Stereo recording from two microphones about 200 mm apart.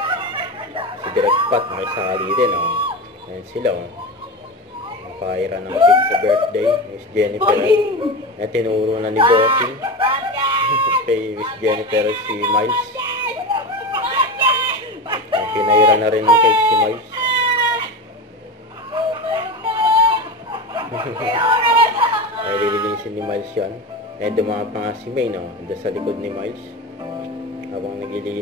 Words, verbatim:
Si Direct Pat nakisali din, oh. Ayan sila, oh. Paira ng cake sa birthday. Miss Jennifer. Na tinuro na ni Bossing. Kay Miss Jennifer si Miles. Pinaira na rin ng cake si Miles. Ay, lilinisin ni Miles yan. Ay, dumama pa nga si May, no? Doon sa likod ni Miles. Habang nagilinis.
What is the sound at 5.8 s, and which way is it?
Speech, 25° right (ahead or behind).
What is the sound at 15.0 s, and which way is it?
Chicken, 25° right (ahead or behind).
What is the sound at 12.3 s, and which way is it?
A man's voice, 10° right (ahead or behind).